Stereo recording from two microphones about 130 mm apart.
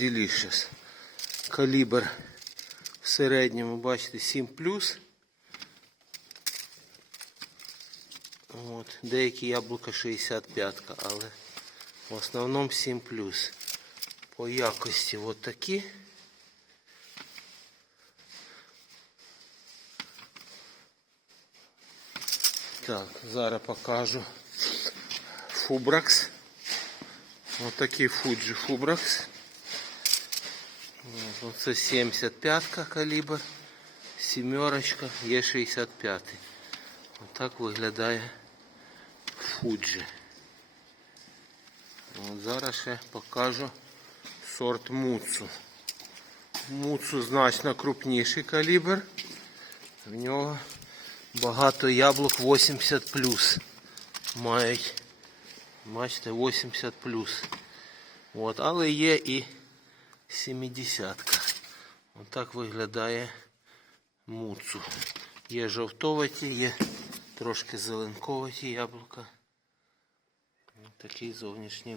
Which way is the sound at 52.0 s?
10° left (ahead or behind).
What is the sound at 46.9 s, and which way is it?
Speech, 25° left (ahead or behind).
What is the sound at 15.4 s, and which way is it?
Speech, 15° left (ahead or behind).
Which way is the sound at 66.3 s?
25° left (ahead or behind).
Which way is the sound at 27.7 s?
20° left (ahead or behind).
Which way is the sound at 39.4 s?
10° left (ahead or behind).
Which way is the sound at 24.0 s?
40° left (ahead or behind).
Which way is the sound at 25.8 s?
20° left (ahead or behind).